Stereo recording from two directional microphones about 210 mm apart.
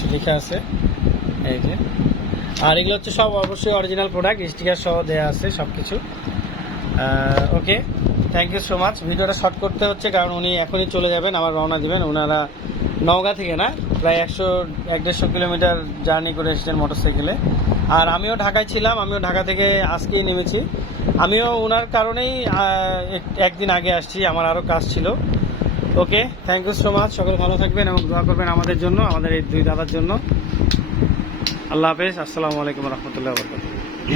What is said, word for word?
লেখা আছে এই যে। আর এগুলো হচ্ছে সব অবশ্যই অরিজিনাল প্রোডাক্ট, স্টিকার সহ দেওয়া আছে সব কিছু। ওকে, থ্যাংক ইউ সো মাচ। ভিডিওটা শর্ট করতে হচ্ছে কারণ উনি এখনই চলে যাবেন, আবার রওনা দিবেন। ওনারা নওগাঁ থেকে না প্রায় একশো এক দেড়শো কিলোমিটার জার্নি করে এসেছেন মোটরসাইকেলে। আর আমিও ঢাকায় ছিলাম, আমিও ঢাকা থেকে আজকেই নেমেছি। আমিও ওনার কারণেই একদিন আগে আসছি, আমার আরও কাজ ছিল। ওকে, থ্যাংক ইউ সো মাচ। সকল ভালো থাকবেন এবং দোয়া করবেন আমাদের জন্য, আমাদের এই দুই দাদার জন্য। আল্লাহ হাফেজ, আসসালামু আলাইকুম রহমতুল্লাহ বরকাতুহু।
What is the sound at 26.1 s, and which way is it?
Speech, 25° left (ahead or behind).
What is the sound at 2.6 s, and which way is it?
Speech, 25° left (ahead or behind).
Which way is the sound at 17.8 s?
20° left (ahead or behind).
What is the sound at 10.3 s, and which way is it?
Speech, 25° left (ahead or behind).